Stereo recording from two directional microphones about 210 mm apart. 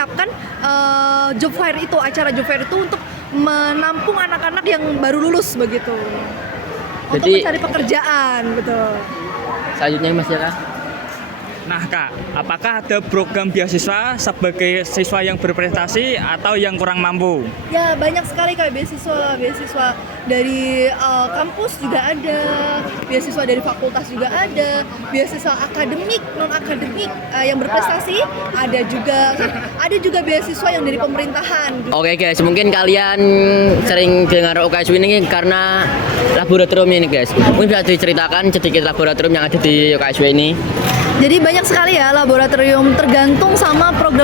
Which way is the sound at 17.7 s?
30° right (ahead or behind).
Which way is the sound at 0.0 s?
50° right (ahead or behind).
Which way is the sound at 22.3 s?
40° right (ahead or behind).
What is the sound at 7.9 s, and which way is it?
Speech, 50° right (ahead or behind).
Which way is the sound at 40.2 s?
25° left (ahead or behind).